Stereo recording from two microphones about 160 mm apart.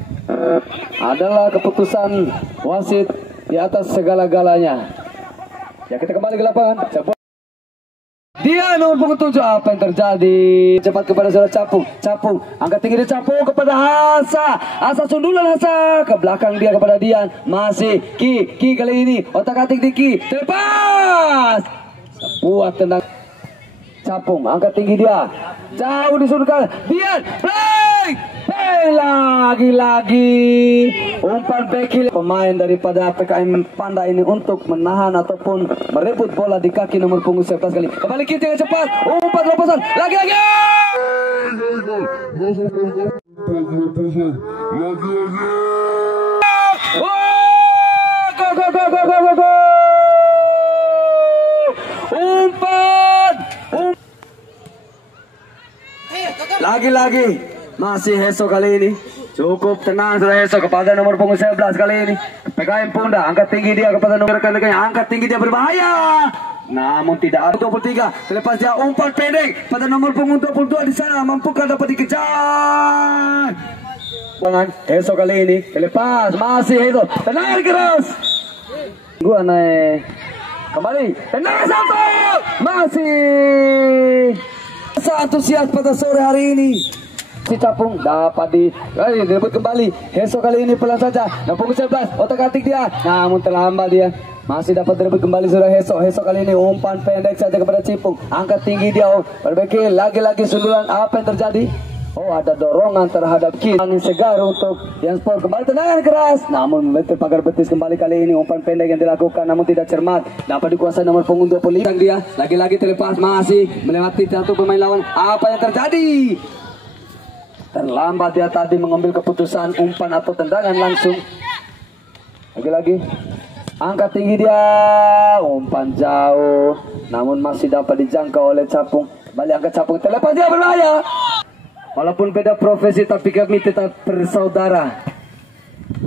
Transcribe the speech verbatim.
adalah keputusan wasit di atas segala-galanya. Ya, kita kembali ke lapangan. Coba. Dia nomor punggung tujuh, apa yang terjadi? Cepat kepada saudara Capung. Capung angkat tinggi dia, Capung kepada Hasa. Hasa sundulan Hasa ke belakang dia kepada Dian. Masih Ki. Ki kali ini otak-atik di Ki. Terlepas. Sebuah tendang. Capung angkat tinggi dia. Jauh disudutkan. Dian. Play. Play lagi-lagi. Umpan bekil pemain daripada P K M Panda ini untuk menahan ataupun merebut bola di kaki nomor punggung sebelas kali. Kembali kita dengan cepat. Umpan lepasan. Lagi-lagi. Go go go go go go. Umpan. Lagi-lagi. Masih Heso kali ini. Cukup tenang sudah Heso kepada nomor punggung sebelas kali ini. P K M Punda angkat tinggi dia kepada nomor rekan-rekannya. Angkat tinggi dia berbahaya. Namun tidak ada. Dua puluh tiga. Terlepas dia umpan pendek pada nomor punggung dua puluh dua di sana. Mampukah dapat dikejar? Tangan Heso kali ini. Terlepas. Masih Heso. Tenang keras. Gua naik. Kembali. Tenang satu. Masih. Satu siap pada sore hari ini. Si Capung dapat di eh, direbut kembali. Heso kali ini pelan saja. Nomor sebelas otak-atik dia. Namun terlambat dia. Masih dapat direbut kembali sudah Heso. Heso kali ini umpan pendek saja kepada Cipung. Angkat tinggi dia. Oh, perbaiki lagi-lagi sundulan. Apa yang terjadi? Oh, ada dorongan terhadap Ki. Angin segar untuk yang sport kembali tendangan keras. Namun meter pagar betis kembali kali ini. Umpan pendek yang dilakukan namun tidak cermat. Dapat dikuasai nomor punggung dua puluh lima. Dia lagi-lagi terlepas. Masih melewati satu pemain lawan. Apa yang terjadi? Terlambat dia tadi mengambil keputusan umpan atau tendangan langsung. Lagi-lagi angkat tinggi dia. Umpan jauh. Namun masih dapat dijangkau oleh Capung. Kembali angkat Capung. Terlepas dia berbahaya. Walaupun beda profesi tapi kami tetap bersaudara.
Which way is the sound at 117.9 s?
15° left (ahead or behind).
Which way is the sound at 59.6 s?
10° left (ahead or behind).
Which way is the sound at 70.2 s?
35° left (ahead or behind).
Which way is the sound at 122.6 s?
5° right (ahead or behind).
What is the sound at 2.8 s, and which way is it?
A man's voice, 40° right (ahead or behind).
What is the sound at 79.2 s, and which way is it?
A man's voice, 25° right (ahead or behind).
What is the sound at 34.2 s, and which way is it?
Speech, 5° right (ahead or behind).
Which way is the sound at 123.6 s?
5° right (ahead or behind).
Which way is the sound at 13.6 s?
35° right (ahead or behind).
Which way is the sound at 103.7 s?
30° right (ahead or behind).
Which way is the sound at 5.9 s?
40° right (ahead or behind).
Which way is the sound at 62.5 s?
10° left (ahead or behind).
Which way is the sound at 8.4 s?
20° right (ahead or behind).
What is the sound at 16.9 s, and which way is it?
A man's voice, 35° right (ahead or behind).